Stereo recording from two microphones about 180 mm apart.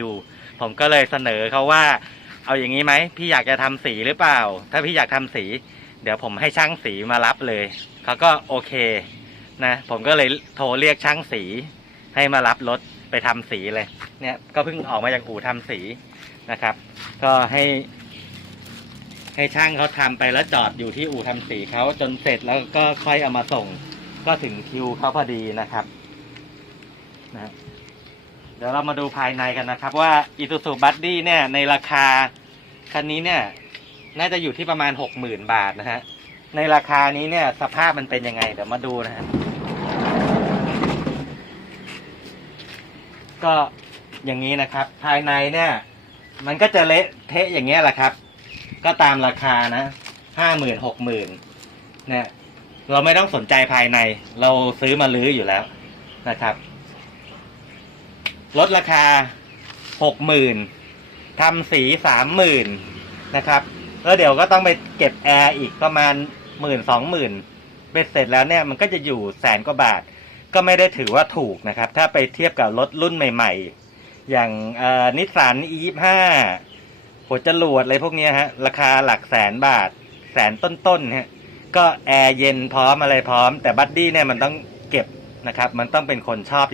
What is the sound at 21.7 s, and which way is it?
Speech, 35° left (ahead or behind).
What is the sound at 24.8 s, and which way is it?
Speech, 20° left (ahead or behind).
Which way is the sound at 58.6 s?
35° left (ahead or behind).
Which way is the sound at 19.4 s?
45° left (ahead or behind).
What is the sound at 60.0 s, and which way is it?
Speech, 25° left (ahead or behind).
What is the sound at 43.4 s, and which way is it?
Speech, 10° left (ahead or behind).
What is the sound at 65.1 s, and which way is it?
Speech, 20° left (ahead or behind).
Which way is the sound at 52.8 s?
35° left (ahead or behind).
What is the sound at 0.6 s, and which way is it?
A man's voice, 5° left (ahead or behind).